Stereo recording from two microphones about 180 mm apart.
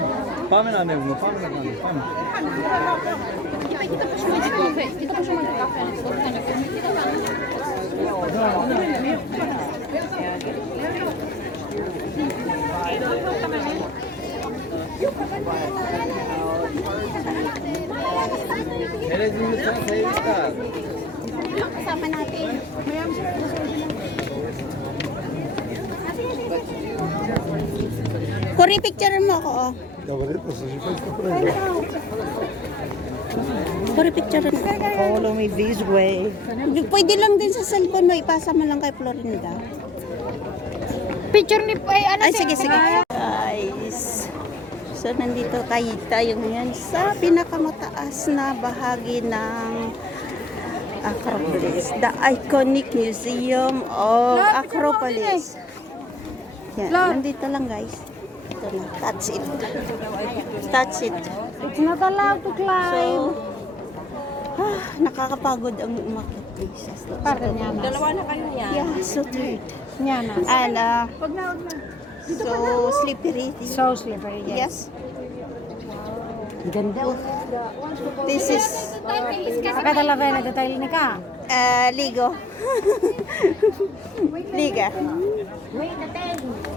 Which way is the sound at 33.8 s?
55° left (ahead or behind).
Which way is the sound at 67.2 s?
10° left (ahead or behind).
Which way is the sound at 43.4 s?
10° left (ahead or behind).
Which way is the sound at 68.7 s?
10° left (ahead or behind).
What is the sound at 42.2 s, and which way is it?
A woman's voice, 45° left (ahead or behind).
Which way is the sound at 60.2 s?
15° left (ahead or behind).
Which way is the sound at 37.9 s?
40° left (ahead or behind).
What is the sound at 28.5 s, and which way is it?
A woman's voice, 50° left (ahead or behind).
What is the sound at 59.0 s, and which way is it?
A woman's voice, 5° left (ahead or behind).